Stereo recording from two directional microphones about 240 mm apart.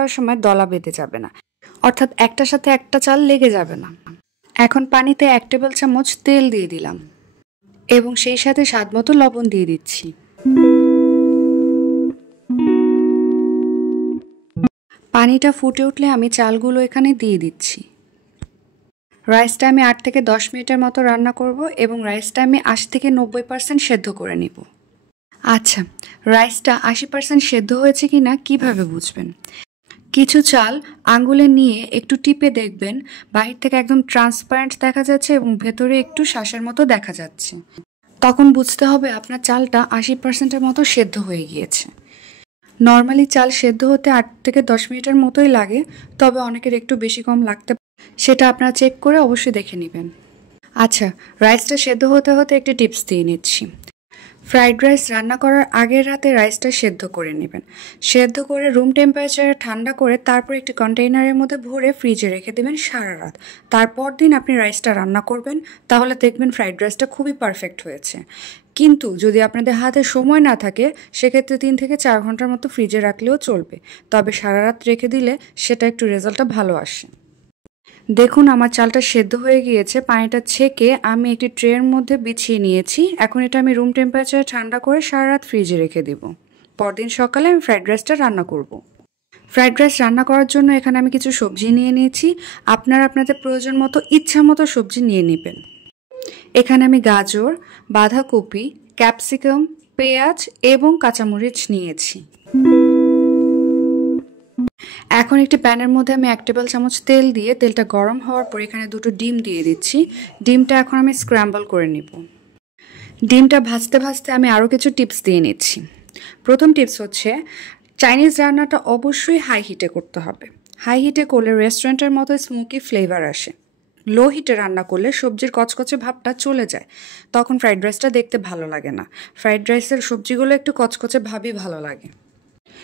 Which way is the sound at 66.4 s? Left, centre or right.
Right.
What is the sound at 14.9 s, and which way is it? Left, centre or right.
A woman's voice, right.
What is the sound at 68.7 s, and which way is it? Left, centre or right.
Speech, right.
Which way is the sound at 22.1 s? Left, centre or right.
Right.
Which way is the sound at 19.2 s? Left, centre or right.
Right.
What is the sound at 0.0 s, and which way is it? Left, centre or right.
A woman's voice, right.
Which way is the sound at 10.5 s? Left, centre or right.
Centre.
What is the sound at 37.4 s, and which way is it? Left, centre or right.
Speech, right.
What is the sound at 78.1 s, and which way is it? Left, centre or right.
Speech, right.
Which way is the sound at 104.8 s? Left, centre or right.
Right.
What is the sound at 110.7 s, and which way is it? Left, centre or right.
A woman's voice, right.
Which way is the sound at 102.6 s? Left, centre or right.
Centre.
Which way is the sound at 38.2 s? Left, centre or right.
Right.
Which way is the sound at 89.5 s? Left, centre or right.
Right.